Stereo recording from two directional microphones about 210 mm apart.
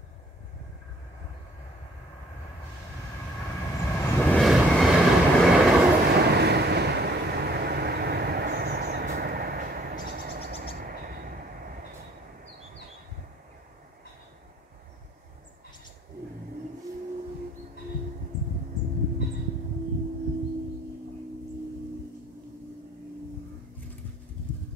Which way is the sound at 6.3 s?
50° right (ahead or behind).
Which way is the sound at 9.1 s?
45° right (ahead or behind).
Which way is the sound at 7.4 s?
50° right (ahead or behind).